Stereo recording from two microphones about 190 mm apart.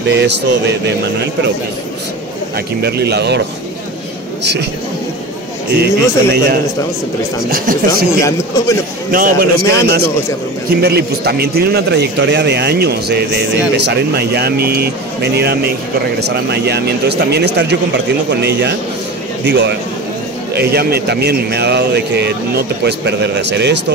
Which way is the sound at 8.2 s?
15° left (ahead or behind).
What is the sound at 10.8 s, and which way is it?
A man's voice, 55° right (ahead or behind).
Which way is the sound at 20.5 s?
55° right (ahead or behind).